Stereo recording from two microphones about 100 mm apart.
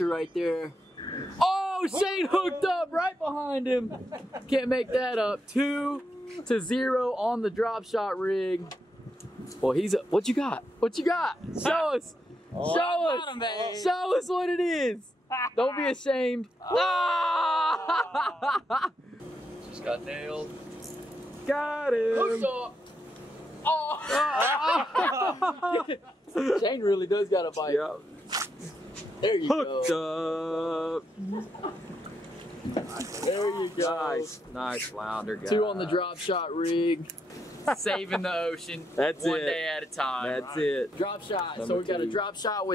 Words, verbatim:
right there. Oh, Shane hooked up right behind him. Can't make that up. Two to zero on the drop shot rig. Well, he's a, what you got? What you got? Show us. Oh, Show us. Him, Show us what it is. Don't be ashamed. Ah! Just got nailed. Got him. Hooked up. Oh. Shane really does got a bite. Yeah. There you Hooked go. Up. There you go. Nice, nice flounder, guys. Two on the drop shot rig. Saving the ocean. That's one it. One day at a time. That's right. it. Drop shot. Number so we got two. a drop shot with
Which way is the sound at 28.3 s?
40° right (ahead or behind).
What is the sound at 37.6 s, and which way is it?
Speech, 5° left (ahead or behind).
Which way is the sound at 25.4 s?
15° right (ahead or behind).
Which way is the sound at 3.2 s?
10° left (ahead or behind).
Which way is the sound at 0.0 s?
Centre (ahead or behind).